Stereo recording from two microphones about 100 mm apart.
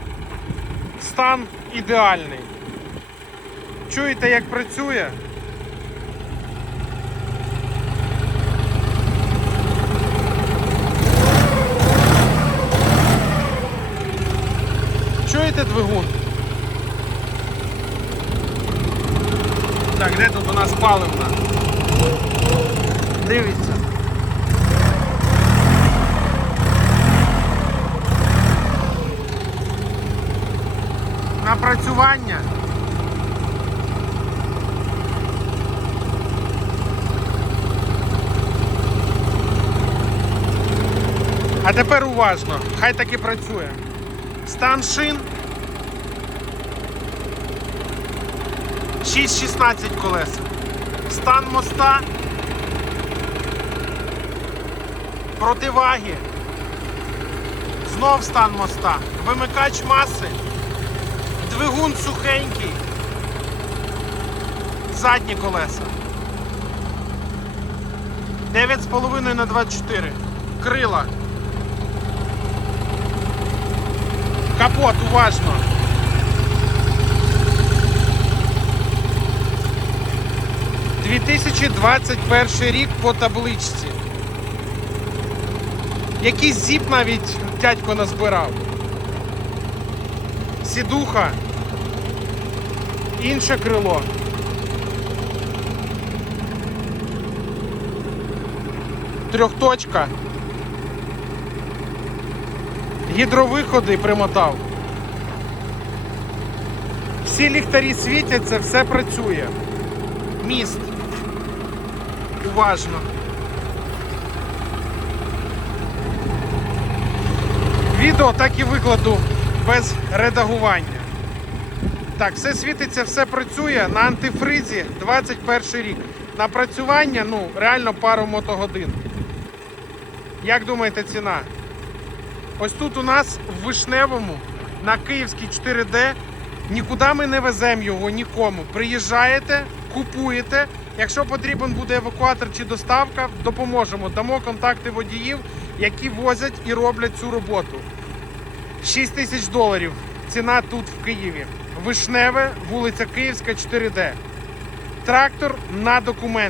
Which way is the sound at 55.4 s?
5° right (ahead or behind).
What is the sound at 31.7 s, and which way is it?
Vehicle, 35° right (ahead or behind).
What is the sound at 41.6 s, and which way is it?
Speech, centre (ahead or behind).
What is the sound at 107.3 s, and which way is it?
Speech, 20° right (ahead or behind).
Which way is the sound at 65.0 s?
Centre (ahead or behind).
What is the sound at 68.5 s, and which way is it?
Speech, 5° left (ahead or behind).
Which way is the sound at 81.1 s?
10° right (ahead or behind).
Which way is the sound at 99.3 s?
5° right (ahead or behind).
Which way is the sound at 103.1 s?
10° right (ahead or behind).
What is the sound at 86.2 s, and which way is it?
Speech, centre (ahead or behind).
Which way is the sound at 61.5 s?
5° left (ahead or behind).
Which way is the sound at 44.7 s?
5° right (ahead or behind).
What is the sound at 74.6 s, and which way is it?
Speech, 5° right (ahead or behind).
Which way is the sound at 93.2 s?
10° right (ahead or behind).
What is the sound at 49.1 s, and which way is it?
Speech, centre (ahead or behind).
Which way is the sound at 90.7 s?
5° right (ahead or behind).